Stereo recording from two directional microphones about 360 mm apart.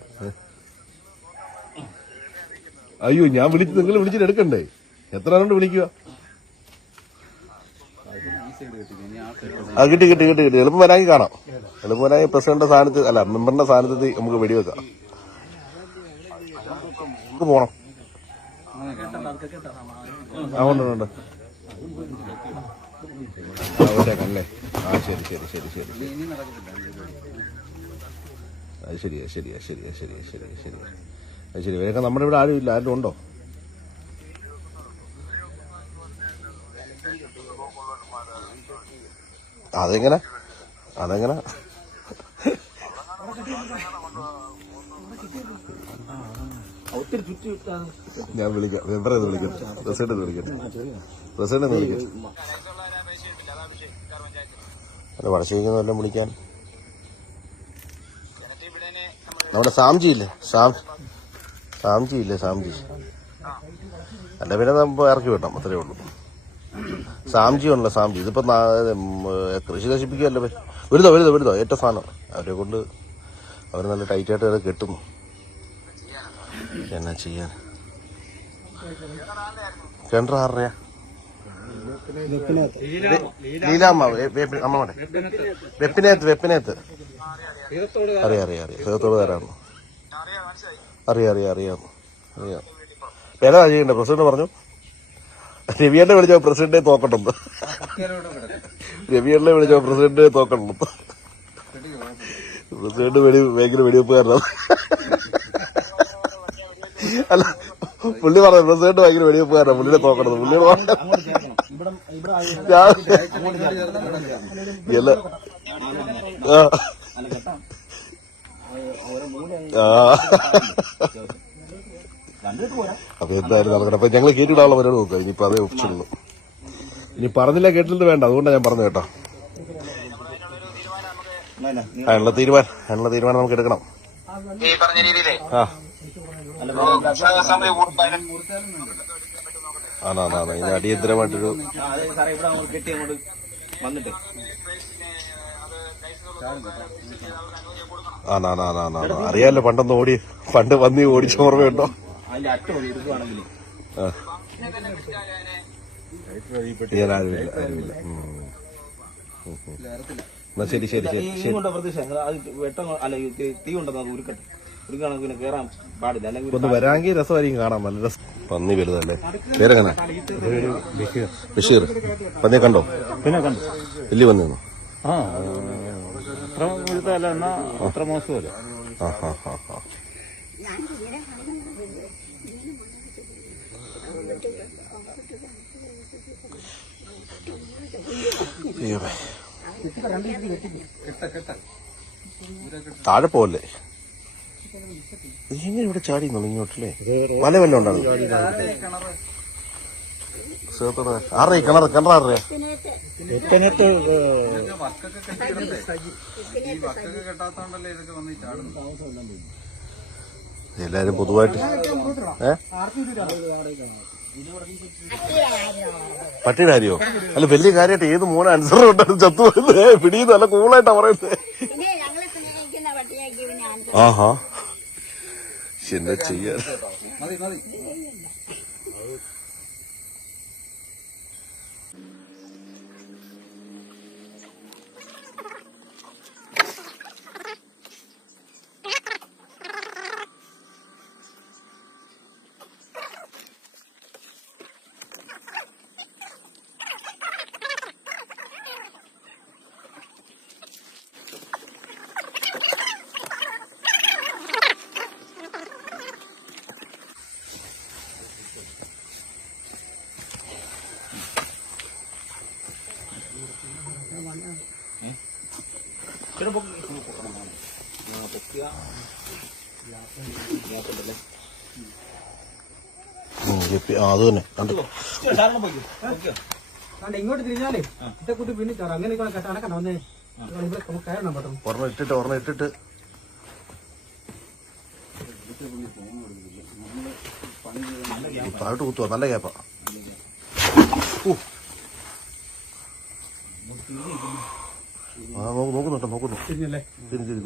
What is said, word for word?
അയ്യോ ഞാൻ വിളിച്ച് നിങ്ങൾ വിളിച്ചിട്ട് എടുക്കണ്ടേ? എത്ര ആളുണ്ട് വിളിക്കുക? ആ കിട്ടി കിട്ടി കിട്ടി കിട്ടി എളുപ്പം വരാമെങ്കിൽ കാണാം. എളുപ്പം വരാമെങ്കിൽ പ്രസിഡന്റിന്റെ സ്ഥാനത്ത് അല്ല മെമ്പറിന്റെ സ്ഥാനത്ത് നമുക്ക് വെടിവെക്കാം. നമുക്ക് പോണം. അതുകൊണ്ടുണ്ട് അവിടേക്കല്ലേ? ആ ശരി ശരി ശരി ശരി അത് ശരിയാ ശരിയാ ശരിയാ ശരിയാ ശരിയാ ശരിയാ അത് ശരി. വേഗം നമ്മുടെ ഇവിടെ ആരും ഇല്ല. ആരും ഉണ്ടോ? അതെങ്ങനെ അതെങ്ങനെ ഞാൻ വിളിക്കാം. മെമ്പറെ വിളിക്കട്ടെ, പ്രസിഡന്റ് വിളിക്കട്ടെ, പ്രസിഡന്റ് വിളിക്കട്ടെ. അല്ല വടശ്ശേരിന്ന് വല്ലതും വിളിക്കാൻ നമ്മുടെ സാംജി ഇല്ലേ? സാം സാംജി ഇല്ലേ? സാംജി അല്ല പിന്നെ നമുക്ക് ഇറക്കി വിട്ടാം, അത്രേ ഉള്ളൂ. സാംജി ഉണ്ടല്ലോ സാംജി. ഇതിപ്പോ കൃഷി നശിപ്പിക്കുകയല്ലേ? വരുതോ വരുതോ വരുതോ ഏറ്റ സാധനം അവരെ കൊണ്ട് അവർ നല്ല ടൈറ്റായിട്ട് അത് കെട്ടുന്നു. എന്നാ ചെയ്യാൻ? കിണർ ആറരയാ? ലീലാമ്മ അമ്മയുടെ വെപ്പിനേത്ത് വെപ്പിനേത്ത് അറിയാം അറിയാം അറിയാം സേവത്തോട് തരാമോ? അറിയാം അറിയാം അറിയാം അറിയാം. ഏതാ ചെയ്യണ്ടേ? പ്രസിഡന്റ് പറഞ്ഞു രവിയണ്ണെ വിളിച്ചോ പ്രസിഡന്റിനെ തോക്കണ്ടെന്ന്. രവിയണ്ണെ വിളിച്ചോ പ്രസിഡന്റിനെ തോക്കണ്ടെന്ന്. പ്രസിഡന്റ് വെടി ഭയങ്കര വെടിവെപ്പുകാരനാണ്. അല്ല പുള്ളി പറഞ്ഞു പ്രസിഡന്റ് ഭയങ്കര വെടിവെപ്പുകാരനാണ്, പുള്ളിനെ തോക്കണത്. പുള്ളി അപ്പൊ എന്തായാലും നടക്കട്ടെ. അപ്പൊ ഞങ്ങൾ കേട്ടിടാനുള്ള പരിപാടി നോക്കുക. ഇനിയിപ്പോ അതേ ഓപ്ഷനുള്ളൂ. ഇനി പറഞ്ഞില്ല കേട്ടിട്ട് വേണ്ട, അതുകൊണ്ടാണ് ഞാൻ പറഞ്ഞു കേട്ടോ. അതിനുള്ള തീരുമാനം അതിനുള്ള തീരുമാനം നമുക്ക് എടുക്കണം. ആ ആണോ ആണോ ഇനി അടിയന്തരമായിട്ടൊരു ആണാണാണാണോ അറിയാലോ. പണ്ടൊന്ന് ഓടി പണ്ട് വന്നി ഓടിച്ച ഓർമ്മയുണ്ടോ? ഞാൻ ആരുമില്ല ആരുമില്ല. എന്നാ ശരി ശരി ശരി ഒന്ന് വരാമെങ്കിൽ രസമായിരിക്കും കാണാൻ. നല്ല രസം. പന്നി വലുതല്ലേ? പേരെങ്ങനെ? ബഷീർ. പന്നിയെ കണ്ടോ? പിന്നെ കണ്ടു. വലിയ പന്നിയാണോ? ആ അത്ര വലുതല്ല, എന്നാ അത്ര മോശമല്ല. ആ ഹാ ഹാ ഹാ താഴെ പോവല്ലേ? എങ്ങനെ ഇവിടെ ചാടി ഇങ്ങോട്ടല്ലേ? വല വല്ല ഉണ്ടാകും. ആറേ കിണർ കിണർ ആറേ എല്ലാരും പൊതുവായിട്ട് ഏ പട്ടിയുടെ കാര്യോ? അല്ല വലിയ കാര്യമായിട്ട് ഏത് മൂന്ന് ആൻസർ ഉണ്ടായിരുന്നു ചത്തുപോയത്. പിടിയുന്നു നല്ല കൂളായിട്ടാ പറയുന്നത്. ആഹാ എന്നാ ചെയ്യാൻ? അത് തന്നെ ഇങ്ങോട്ട് തിരിഞ്ഞാലേ കുട്ടി പിന്നെ അങ്ങനെ കണക്കണ്ട വന്നേ. കയറണം പെട്ടെന്ന്. ഒരെണ്ണം ഇട്ടിട്ട് ഒരെണ്ണം ഇട്ടിട്ട് താഴോട്ട് കുത്തുവാ. നല്ല ഗ്യാപ്പാ. നോക്കുന്നുണ്ടോ? നോക്കുന്നു. തിരിഞ്ഞല്ലേ? തിരിഞ്ഞു.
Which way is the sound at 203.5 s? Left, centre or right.
Right.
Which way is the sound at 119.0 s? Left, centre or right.
Centre.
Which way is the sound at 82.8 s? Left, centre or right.
Left.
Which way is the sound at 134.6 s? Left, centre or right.
Centre.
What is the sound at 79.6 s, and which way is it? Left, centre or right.
Speech, centre.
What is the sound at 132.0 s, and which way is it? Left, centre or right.
A man's voice, centre.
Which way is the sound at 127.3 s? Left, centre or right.
Centre.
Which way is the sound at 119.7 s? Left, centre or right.
Centre.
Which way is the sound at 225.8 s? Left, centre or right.
Centre.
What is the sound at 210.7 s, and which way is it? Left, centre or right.
Speech, centre.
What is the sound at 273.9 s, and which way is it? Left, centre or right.
Speech, centre.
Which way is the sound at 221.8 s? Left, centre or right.
Left.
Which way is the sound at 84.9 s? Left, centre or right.
Left.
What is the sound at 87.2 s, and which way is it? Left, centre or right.
Snake, centre.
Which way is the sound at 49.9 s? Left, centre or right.
Centre.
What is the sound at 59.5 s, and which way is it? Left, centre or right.
Speech, centre.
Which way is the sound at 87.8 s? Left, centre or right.
Left.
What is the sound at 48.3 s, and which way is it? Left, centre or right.
Speech, centre.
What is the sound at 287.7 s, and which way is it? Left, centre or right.
Speech, centre.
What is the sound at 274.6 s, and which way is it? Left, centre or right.
Speech, centre.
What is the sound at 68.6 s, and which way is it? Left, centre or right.
Speech, centre.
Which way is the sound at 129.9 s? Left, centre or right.
Centre.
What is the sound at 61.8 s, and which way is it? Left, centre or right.
Speech, centre.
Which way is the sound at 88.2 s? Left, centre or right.
Centre.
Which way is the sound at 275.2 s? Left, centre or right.
Centre.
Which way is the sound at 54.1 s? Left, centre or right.
Centre.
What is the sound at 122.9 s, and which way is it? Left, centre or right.
A man's voice, centre.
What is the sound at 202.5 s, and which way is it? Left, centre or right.
Speech, left.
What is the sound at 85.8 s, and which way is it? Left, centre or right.
A man's voice, centre.